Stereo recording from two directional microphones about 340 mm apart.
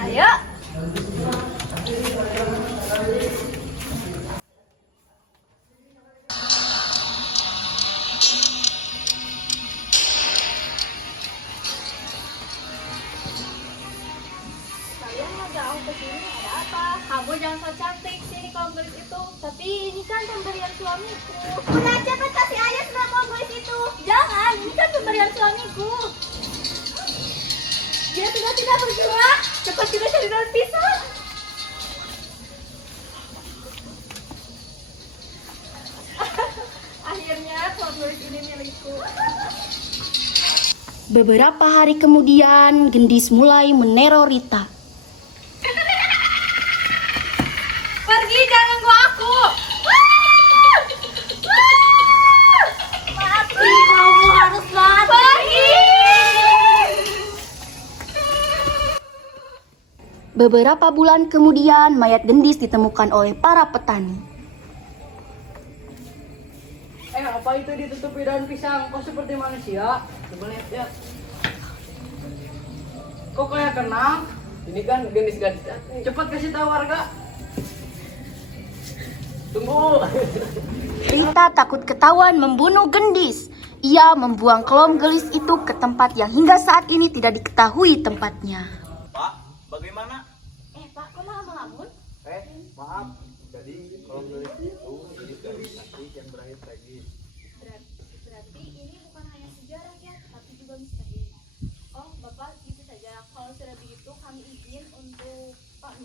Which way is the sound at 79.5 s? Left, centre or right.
Centre.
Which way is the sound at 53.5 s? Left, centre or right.
Centre.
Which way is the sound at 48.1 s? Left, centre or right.
Centre.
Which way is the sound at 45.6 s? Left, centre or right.
Left.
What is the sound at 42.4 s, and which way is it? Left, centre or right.
Child singing, left.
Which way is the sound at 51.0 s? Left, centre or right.
Left.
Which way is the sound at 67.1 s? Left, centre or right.
Centre.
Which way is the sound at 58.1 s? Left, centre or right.
Left.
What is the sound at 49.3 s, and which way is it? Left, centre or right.
A child's voice, left.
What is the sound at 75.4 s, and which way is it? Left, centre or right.
Speech, centre.